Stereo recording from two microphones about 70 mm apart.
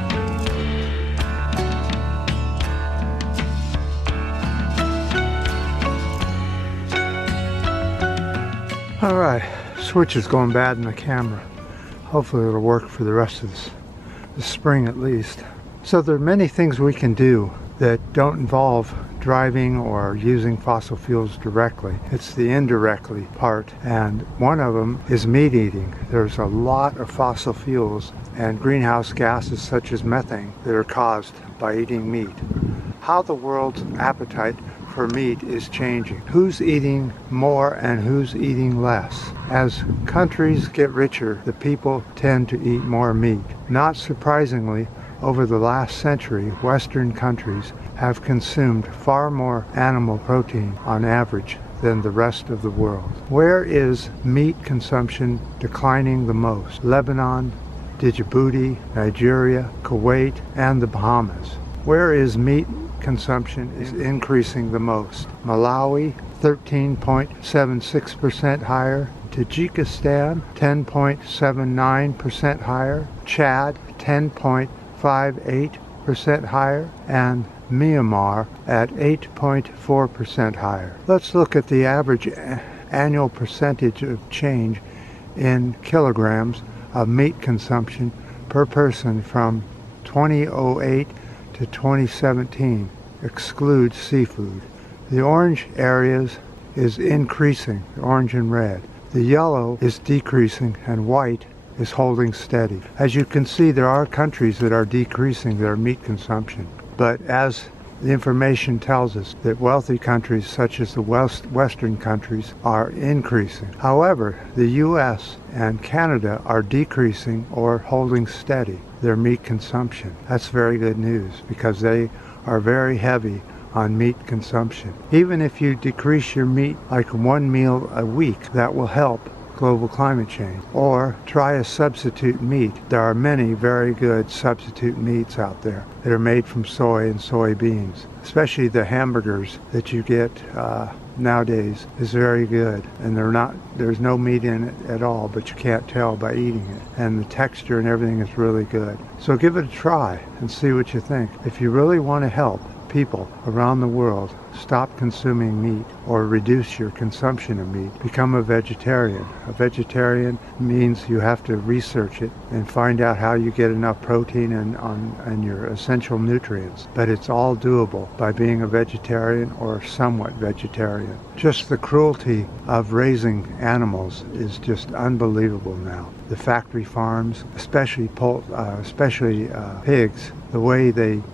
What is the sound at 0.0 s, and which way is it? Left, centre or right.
Music, centre.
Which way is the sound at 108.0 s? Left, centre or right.
Centre.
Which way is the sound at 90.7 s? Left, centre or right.
Centre.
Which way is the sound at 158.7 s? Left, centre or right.
Centre.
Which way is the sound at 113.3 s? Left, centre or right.
Centre.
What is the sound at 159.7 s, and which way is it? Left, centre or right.
Speech, centre.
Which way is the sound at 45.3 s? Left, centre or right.
Centre.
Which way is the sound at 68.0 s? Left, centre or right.
Centre.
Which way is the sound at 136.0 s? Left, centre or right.
Centre.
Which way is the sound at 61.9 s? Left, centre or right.
Centre.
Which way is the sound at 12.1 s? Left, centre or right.
Centre.